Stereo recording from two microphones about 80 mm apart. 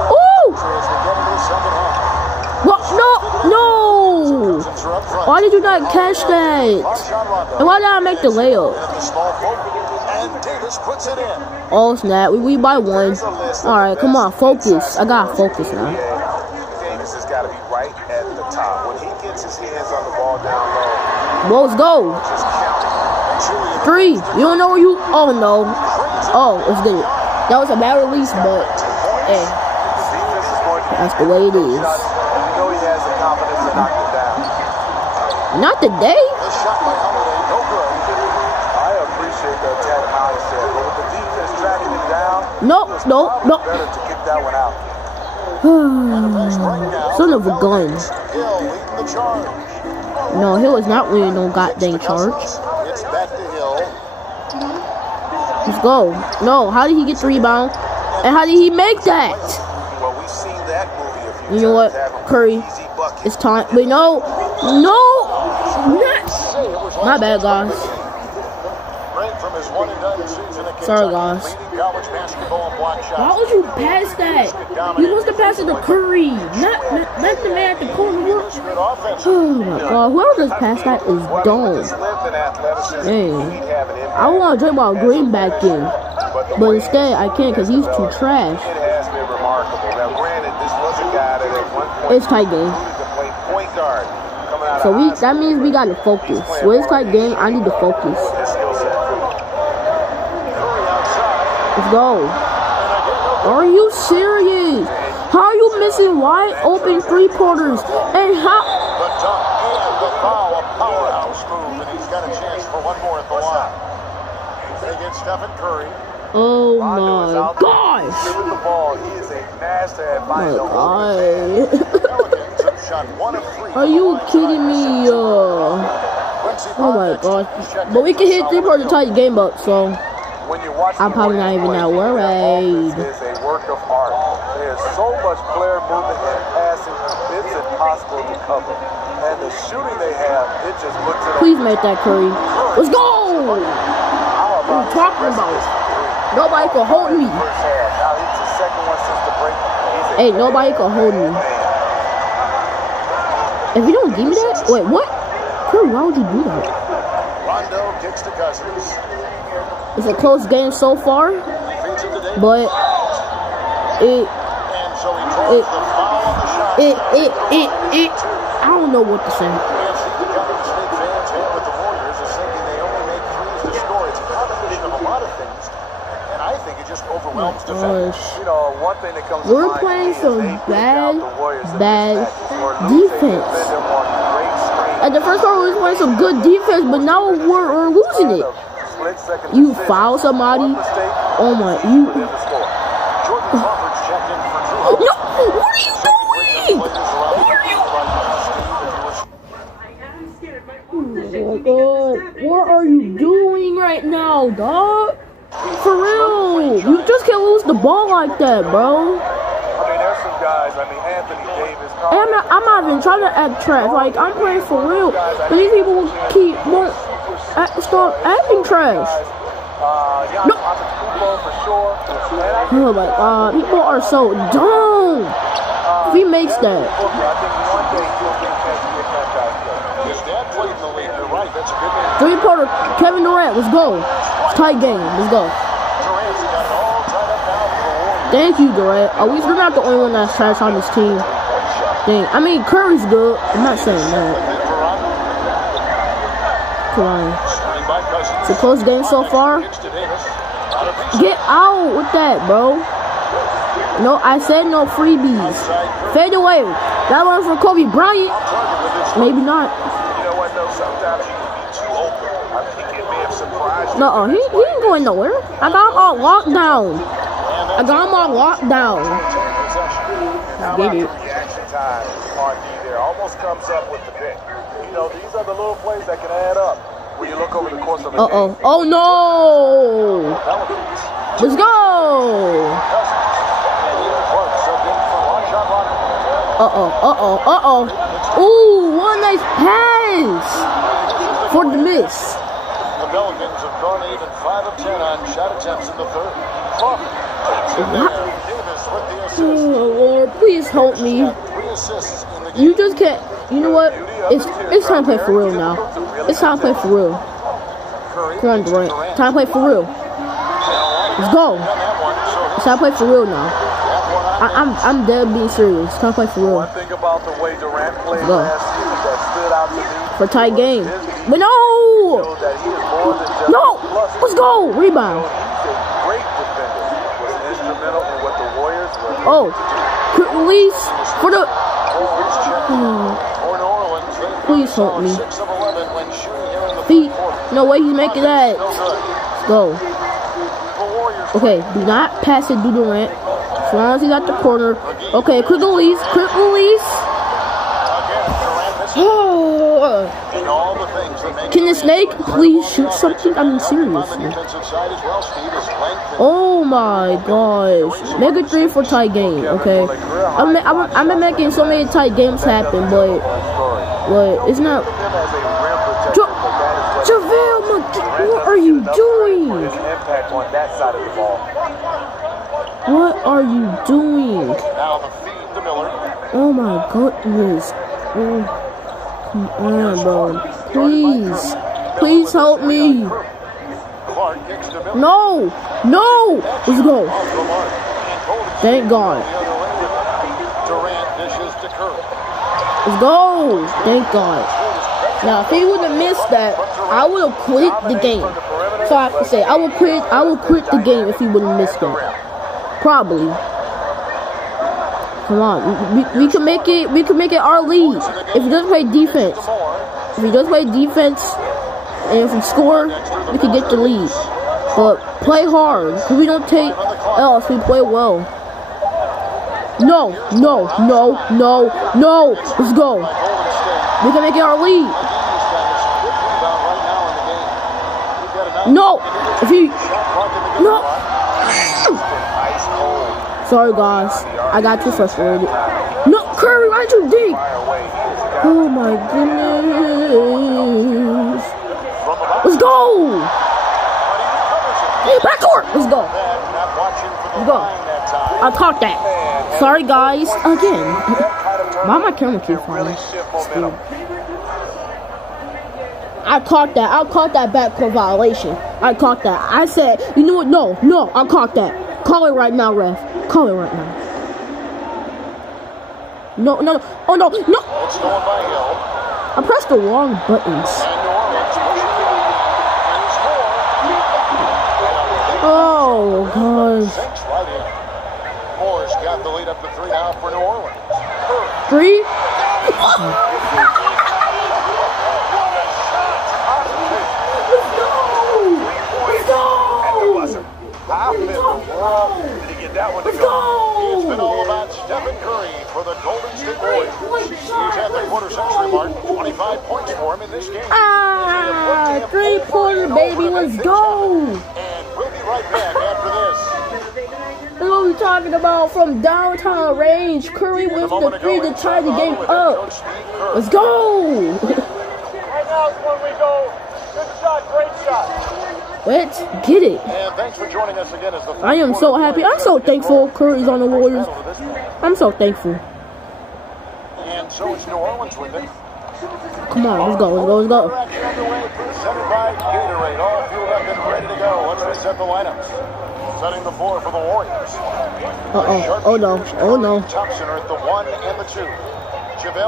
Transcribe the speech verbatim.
Oh! What? No! No! Why did you not catch that? And why did I make the layup? Oh snap! We we by one. All right, come on, focus. I gotta focus now. Davis has got to be right at the top when he gets his hands on the ball down low. Let's go. Three. You don't know where you. Oh no. Oh, let's get it. That was a bad release, but hey, that's the way it is. Not today. No, no, no. Son of a gun. No, Hill is not winning no goddamn charge. Let's go. No, how did he get the rebound? And how did he make that? You know what, Curry? It's time. Wait, no, no, not. My bad, guys. Sorry, guys. Why would you pass that? He wants to pass it to Curry, not let the man at the corner. Oh my God, whoever just passed that is dumb. Dang. I want to Draymond Green back in, but instead I can't because he's too trash. It's tight game. So we that means we gotta focus. When it's tight game, I need to focus. Let's go. Are you serious? How are you missing wide open three pointers? And how? The dunk and the foul, a powerhouse move, and he's got a chance for one more at the line. Against Stephen Curry. Oh my gosh! The ball. He is a master at finding the hole. Are you kidding me? Uh, oh my gosh! But we can hit three pointers to tie the game up, so. I'm probably not even that worried. It's a work of art. There's so much player movement and passing, it's impossible to cover. And the shooting they have, it just puts it. Please make that, Curry. Let's go! What are you talking about? Nobody can hold me. Hey, nobody can hold me. If you don't give me that, wait, what? Curry, why would you do that? Rondo kicks to Cousins. It's a close game so far, but it, it, it, it, it, it, I don't know what to say. Gosh. We're playing some bad, bad defense. At the first part, we were playing some good defense, but now we're, we're losing it. You foul somebody? Oh my, you. No, what are you doing? What are you? Oh my God, what are you doing right now, dog? For real, you just can't lose the ball like that, bro. I mean, there's some guys. I mean, Anthony Davis. I'm not, I'm not even trying to act trash. Like, I'm playing for real. But these people keep won't. Stop acting trash. No. Oh my God, people are so dumb. If he makes that. Three pointer, Kevin Durant. Let's go. Tight game. Let's go. Thank you, Durant. At least we're not the only one that's trash on this team. Dang. I mean, Curry's good. I'm not saying that. Come on. It's a close game so far. Get out with that, bro. No, I said no freebies. Fade away. That one from Kobe Bryant. Maybe not. No, he, he ain't going nowhere. I got him on lockdown. I got him on lockdown. Get it. Almost comes up with the pick. You know, these are the little plays that can add up. When you look over the course of a Uh-oh. Game, oh, no! Let's go! Uh-oh, uh-oh, uh-oh. Ooh, what a nice pass! For the miss. The Pelicans have gone even five of ten on shot attempts in the third. Crawford takes it there. Davis with the assist. Oh, Lord, please help me. You just can't. You know what? It's it's time to play for real now. It's time to play for real. Come on, Durant. Time to play for real. Let's go. It's time to play for real now. I, I'm I'm dead being serious. It's time to play for real. One thing about the way Durant played last season that stood out to me for a tight game. But no! No! Let's go! Rebound. Oh, quick release for the. Hmm. Please help me. Feet. No way he's making that. Let's go. Okay, do not pass it, do Durant. As long as he's at the corner. Okay, quick release, quick release. Oh. Can the snake please shoot something? I mean, seriously. Oh my gosh. Make a three for tie game, okay? I'm, I'm, I'm been making so many tight games happen, but, but it's not. Ja JaVale McGee, what are you doing? What are you doing? Oh my goodness. Oh, come on, bro. Please. Please help me. No. No. Let's go. Thank God. Let's go. Thank God. Now, if he would have missed that, I would have quit the game. So I have to say, I would quit. I would quit the game if he would have missed that. Probably. Come on, we, we can make it. We can make it our lead if he doesn't play defense. If he doesn't play defense, and if we score, we can get the lead. But play hard, because we don't take else. We play well. No, no, no, no, no. Let's go. We can make it our lead. No, if he no. Sorry guys, I got too frustrated. No, Curry, why'd you dig? Oh my goodness. Let's go. Backcourt. Let's go. Let's go. I caught that. Sorry guys, again. Why my camera keep falling? I caught that. I caught that backcourt violation. I caught that. I said, you know what? No, no, I caught that. Call it right now, ref. Call it right now. No, no, oh no, no! I pressed the wrong buttons. Oh gosh. Got the lead up to three now for New Orleans. Three? Let's go! It's been all about Stephen Curry for the Golden State Warriors. He's at the quarter century mark, twenty-five points for him in this game. Ah, three-pointer, baby, let's go! And we'll be right back after this. That's what we're talking about from downtown range. Curry with the three to tie the game up. Let's go! Right now is when we go. Good shot, great shot. Let's get it. And thanks for joining us again as the I am so happy. I'm so thankful Curry's on the Warriors. I'm so thankful. And so is New Orleans with it. Come on, let's go, let's go, let's go. Presented by Gatorade. All fueled up and ready to go. Let's reset the lineups. Setting the floor for the Warriors. Uh-oh. Oh, no. Oh, no. Thompson are at the one and the two. JaVale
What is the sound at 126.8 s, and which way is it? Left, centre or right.
Speech, right.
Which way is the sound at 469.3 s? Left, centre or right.
Right.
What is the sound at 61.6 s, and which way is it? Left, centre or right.
A woman's voice, centre.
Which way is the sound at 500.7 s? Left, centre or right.
Right.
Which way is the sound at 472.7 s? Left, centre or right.
Right.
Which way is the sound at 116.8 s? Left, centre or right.
Right.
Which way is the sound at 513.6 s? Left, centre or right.
Centre.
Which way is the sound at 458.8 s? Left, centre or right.
Right.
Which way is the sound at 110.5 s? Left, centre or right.
Right.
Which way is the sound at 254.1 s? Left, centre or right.
Right.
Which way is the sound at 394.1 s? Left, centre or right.
Right.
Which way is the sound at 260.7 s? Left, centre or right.
Right.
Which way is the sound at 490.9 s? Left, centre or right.
Centre.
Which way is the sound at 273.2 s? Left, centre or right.
Centre.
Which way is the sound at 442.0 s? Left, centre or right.
Right.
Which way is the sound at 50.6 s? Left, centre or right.
Centre.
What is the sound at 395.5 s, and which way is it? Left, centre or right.
A woman's voice, right.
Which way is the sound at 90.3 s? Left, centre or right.
Right.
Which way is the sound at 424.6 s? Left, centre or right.
Centre.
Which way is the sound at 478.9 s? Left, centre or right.
Right.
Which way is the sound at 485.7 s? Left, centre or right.
Right.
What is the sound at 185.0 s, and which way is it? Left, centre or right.
A woman's voice, centre.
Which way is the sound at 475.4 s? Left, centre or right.
Right.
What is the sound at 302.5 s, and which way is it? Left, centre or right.
Speech, centre.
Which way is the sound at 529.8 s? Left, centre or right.
Right.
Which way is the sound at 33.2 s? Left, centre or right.
Right.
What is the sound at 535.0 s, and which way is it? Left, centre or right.
Speech, right.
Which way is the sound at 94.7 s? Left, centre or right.
Right.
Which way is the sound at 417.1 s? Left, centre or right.
Right.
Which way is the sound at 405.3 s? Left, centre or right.
Centre.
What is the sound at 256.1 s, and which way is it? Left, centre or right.
A woman's voice, right.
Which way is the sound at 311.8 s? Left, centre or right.
Right.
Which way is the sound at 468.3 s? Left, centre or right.
Right.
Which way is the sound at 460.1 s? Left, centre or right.
Right.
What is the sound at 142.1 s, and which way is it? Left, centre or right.
Speech, right.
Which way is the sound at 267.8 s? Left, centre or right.
Right.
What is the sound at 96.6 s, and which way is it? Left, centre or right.
Speech, right.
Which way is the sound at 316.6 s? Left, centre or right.
Right.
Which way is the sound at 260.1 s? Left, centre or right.
Right.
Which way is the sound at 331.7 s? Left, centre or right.
Right.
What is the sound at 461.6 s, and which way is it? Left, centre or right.
A woman's voice, right.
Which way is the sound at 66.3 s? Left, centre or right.
Centre.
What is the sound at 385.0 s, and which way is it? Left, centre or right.
Speech, right.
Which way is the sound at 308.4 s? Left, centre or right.
Centre.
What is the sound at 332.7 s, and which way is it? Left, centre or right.
Speech, right.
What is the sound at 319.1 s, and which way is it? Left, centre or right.
Vehicle, centre.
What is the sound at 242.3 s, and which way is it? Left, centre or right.
A woman's voice, centre.